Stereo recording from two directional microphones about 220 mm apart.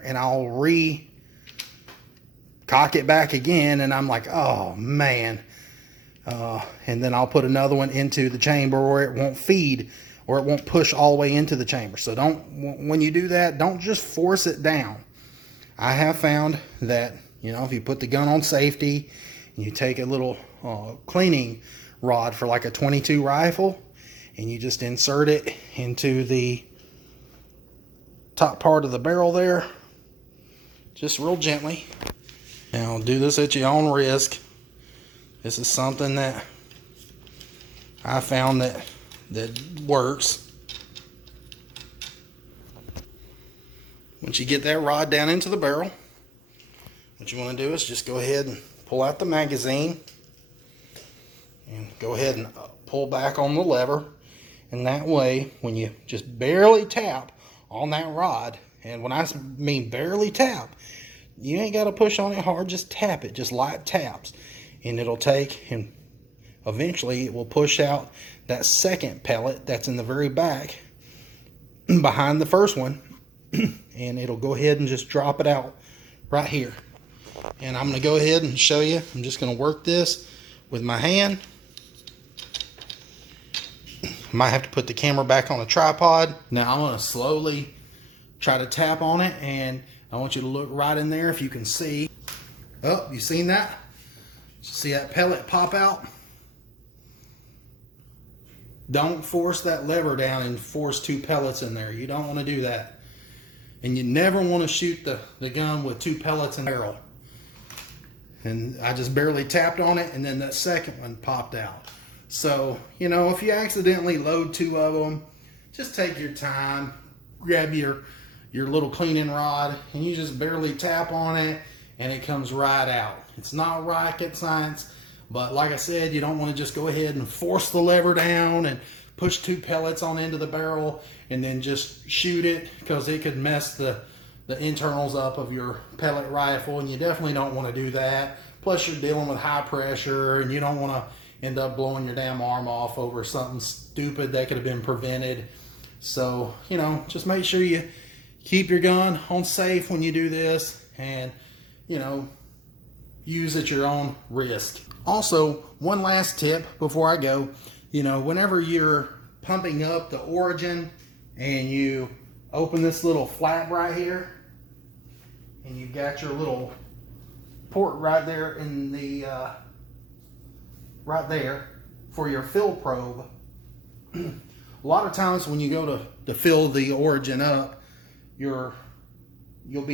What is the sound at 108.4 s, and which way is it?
Speech, 45° left (ahead or behind).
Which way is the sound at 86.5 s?
25° left (ahead or behind).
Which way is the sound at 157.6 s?
30° left (ahead or behind).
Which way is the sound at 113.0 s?
40° left (ahead or behind).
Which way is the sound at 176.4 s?
45° left (ahead or behind).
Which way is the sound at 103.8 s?
40° left (ahead or behind).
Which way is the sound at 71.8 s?
10° right (ahead or behind).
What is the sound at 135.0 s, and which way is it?
Speech, 20° left (ahead or behind).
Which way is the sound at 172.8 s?
15° left (ahead or behind).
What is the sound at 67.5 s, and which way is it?
Speech, 10° right (ahead or behind).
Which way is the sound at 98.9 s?
30° left (ahead or behind).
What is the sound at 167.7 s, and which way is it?
Speech, 20° left (ahead or behind).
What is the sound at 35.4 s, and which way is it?
Speech, 10° left (ahead or behind).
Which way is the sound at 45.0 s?
5° right (ahead or behind).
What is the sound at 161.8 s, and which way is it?
Speech, 30° left (ahead or behind).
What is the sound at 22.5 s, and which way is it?
Speech, 15° right (ahead or behind).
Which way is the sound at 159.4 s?
40° left (ahead or behind).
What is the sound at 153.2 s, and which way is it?
Speech, 25° left (ahead or behind).